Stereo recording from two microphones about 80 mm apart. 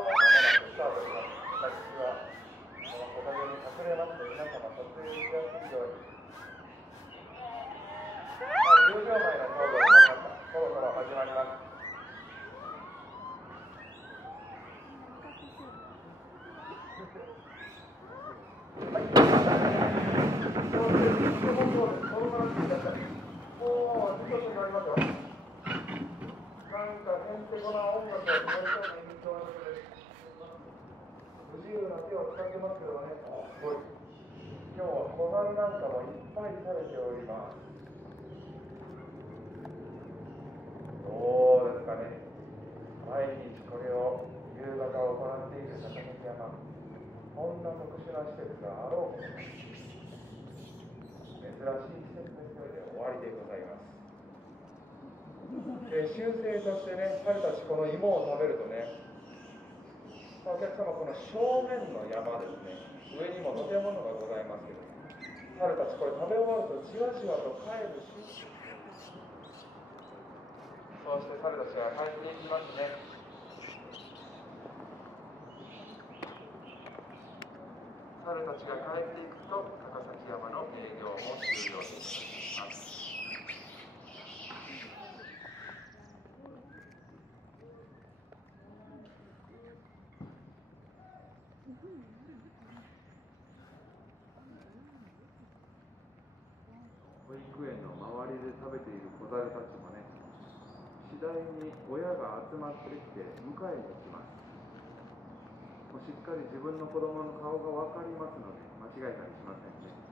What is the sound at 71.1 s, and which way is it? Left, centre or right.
A man's voice, left.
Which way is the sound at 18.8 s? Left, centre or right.
Right.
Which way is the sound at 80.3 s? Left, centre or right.
Centre.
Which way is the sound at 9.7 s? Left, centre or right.
Centre.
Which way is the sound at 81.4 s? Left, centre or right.
Centre.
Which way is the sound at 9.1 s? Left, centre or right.
Centre.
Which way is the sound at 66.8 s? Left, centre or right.
Centre.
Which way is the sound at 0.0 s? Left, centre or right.
Centre.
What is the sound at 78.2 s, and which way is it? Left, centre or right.
A man's voice, left.